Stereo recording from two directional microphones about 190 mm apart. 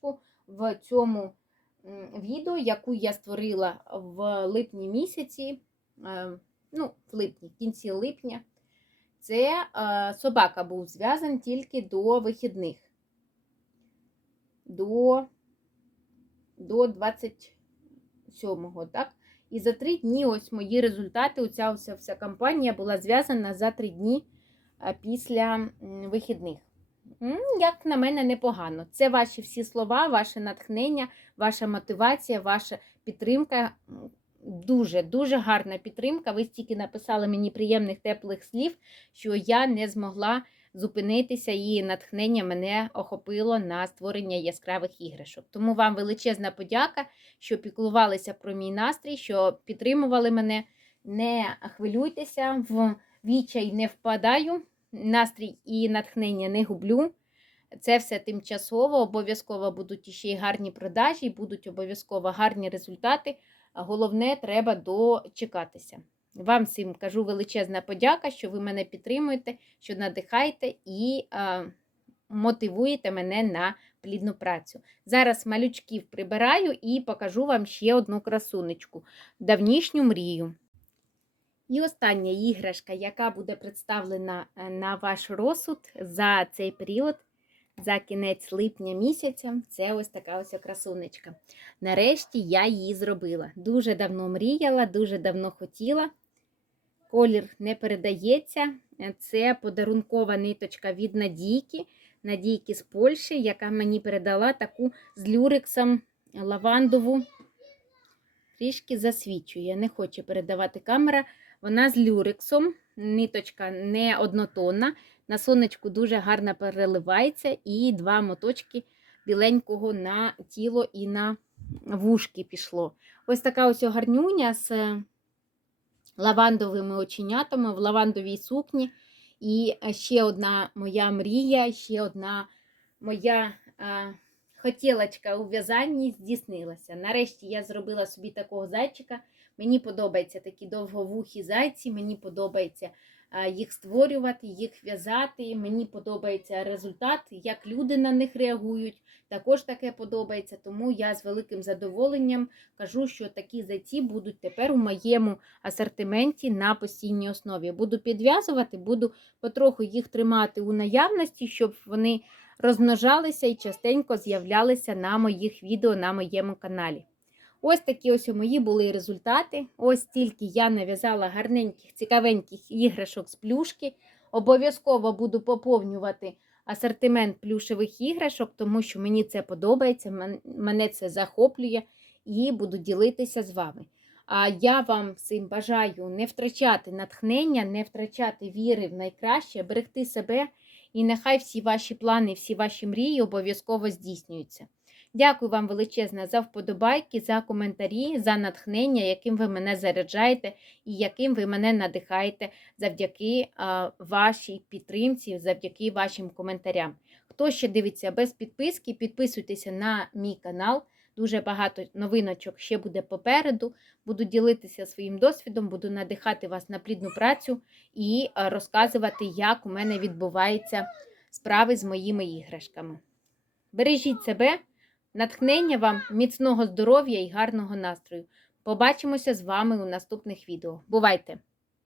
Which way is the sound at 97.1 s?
40° right (ahead or behind).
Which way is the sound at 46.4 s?
Centre (ahead or behind).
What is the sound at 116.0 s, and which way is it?
A woman's voice, 55° right (ahead or behind).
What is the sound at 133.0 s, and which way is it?
A woman's voice, 40° right (ahead or behind).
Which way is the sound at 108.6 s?
40° right (ahead or behind).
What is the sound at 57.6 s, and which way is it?
Speech, centre (ahead or behind).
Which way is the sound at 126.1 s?
25° right (ahead or behind).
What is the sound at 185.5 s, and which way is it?
Speech, 35° right (ahead or behind).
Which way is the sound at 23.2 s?
15° right (ahead or behind).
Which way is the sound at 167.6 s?
25° right (ahead or behind).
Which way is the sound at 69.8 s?
Centre (ahead or behind).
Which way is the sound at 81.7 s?
40° right (ahead or behind).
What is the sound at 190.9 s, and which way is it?
Speech, 5° right (ahead or behind).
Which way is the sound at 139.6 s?
45° right (ahead or behind).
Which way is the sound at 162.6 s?
15° right (ahead or behind).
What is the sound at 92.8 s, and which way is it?
Speech, 60° right (ahead or behind).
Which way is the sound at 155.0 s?
15° right (ahead or behind).